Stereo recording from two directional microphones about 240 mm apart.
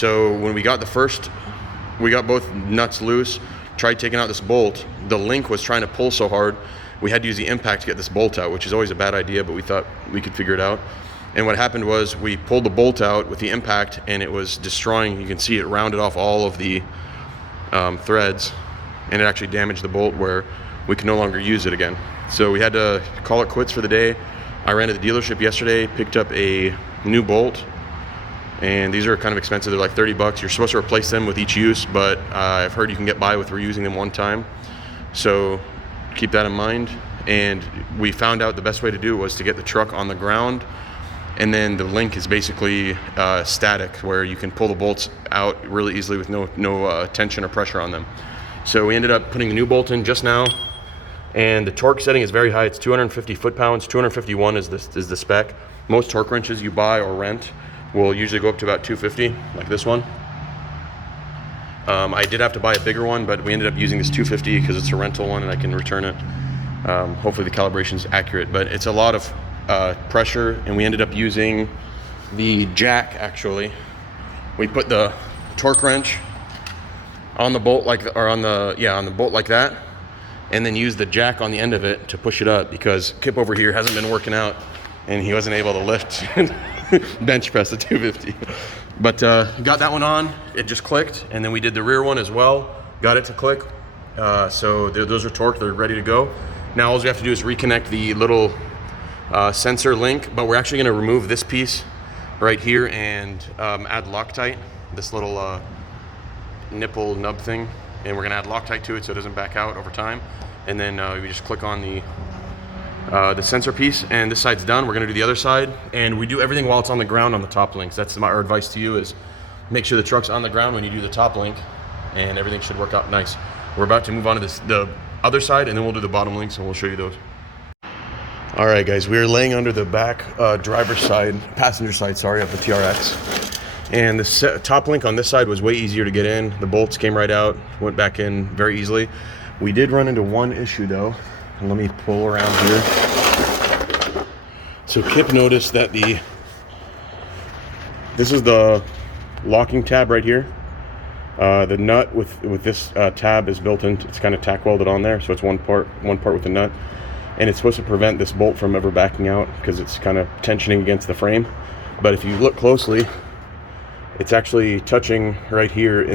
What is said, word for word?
So when we got the first, we got both nuts loose, tried taking out this bolt, the link was trying to pull so hard, we had to use the impact to get this bolt out, which is always a bad idea, but we thought we could figure it out. And what happened was we pulled the bolt out with the impact, and it was destroying, you can see it rounded off all of the um, threads, and it actually damaged the bolt where we can no longer use it again. So we had to call it quits for the day. I ran to the dealership yesterday, picked up a new bolt, and these are kind of expensive. They're like thirty bucks. You're supposed to replace them with each use, but uh, I've heard you can get by with reusing them one time. So keep that in mind. And we found out the best way to do it was to get the truck on the ground, and then the link is basically uh, static, where you can pull the bolts out really easily with no, no uh, tension or pressure on them. So we ended up putting the new bolt in just now, and the torque setting is very high. It's two hundred fifty foot-pounds. two hundred fifty-one is the, is the spec. Most torque wrenches you buy or rent will usually go up to about two fifty, like this one. Um, I did have to buy a bigger one, but we ended up using this two fifty because it's a rental one and I can return it. Um, hopefully the calibration is accurate, but it's a lot of uh, pressure, and we ended up using the jack, actually. We put the torque wrench on the bolt like, or on the, yeah, on the bolt like that, and then use the jack on the end of it to push it up, because Kip over here hasn't been working out and he wasn't able to lift bench press the two fifty. But uh, got that one on, it just clicked, and then we did the rear one as well, got it to click. Uh, so those are torqued, they're ready to go. Now all we have to do is reconnect the little uh, sensor link, but we're actually gonna remove this piece right here and um, add Loctite, this little uh, nipple nub thing, and we're gonna add Loctite to it so it doesn't back out over time. And then uh, we just click on the uh, the sensor piece, and this side's done. We're gonna do the other side, and we do everything while it's on the ground on the top links. That's my our advice to you, is make sure the truck's on the ground when you do the top link, and everything should work out nice. We're about to move on to this the other side, and then we'll do the bottom links, and we'll show you those. All right, guys, we are laying under the back uh, driver's side, passenger side, sorry, of the T R X. And the set, top link on this side was way easier to get in. The bolts came right out, went back in very easily. We did run into one issue though. Let me pull around here. So Kip noticed that the, this is the locking tab right here. Uh, the nut with with this uh, tab is built in. It's kind of tack welded on there, so it's one part one part with the nut, and it's supposed to prevent this bolt from ever backing out because it's kind of tensioning against the frame. But if you look closely, it's actually touching right here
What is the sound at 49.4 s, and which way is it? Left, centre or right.
Speech, centre.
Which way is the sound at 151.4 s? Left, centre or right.
Centre.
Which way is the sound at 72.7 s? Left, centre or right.
Centre.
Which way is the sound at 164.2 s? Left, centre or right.
Centre.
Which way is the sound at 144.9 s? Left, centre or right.
Left.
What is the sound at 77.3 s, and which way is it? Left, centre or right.
A man's voice, centre.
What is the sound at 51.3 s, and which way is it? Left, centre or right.
Speech, right.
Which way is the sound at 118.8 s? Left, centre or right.
Centre.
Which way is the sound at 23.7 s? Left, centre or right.
Centre.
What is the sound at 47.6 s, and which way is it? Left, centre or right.
Speech, centre.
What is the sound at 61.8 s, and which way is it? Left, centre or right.
Speech, centre.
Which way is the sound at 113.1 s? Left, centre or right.
Centre.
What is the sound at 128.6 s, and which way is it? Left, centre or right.
A man's voice, centre.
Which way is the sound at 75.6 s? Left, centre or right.
Centre.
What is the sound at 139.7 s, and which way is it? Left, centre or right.
Speech, centre.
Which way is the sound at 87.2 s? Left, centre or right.
Centre.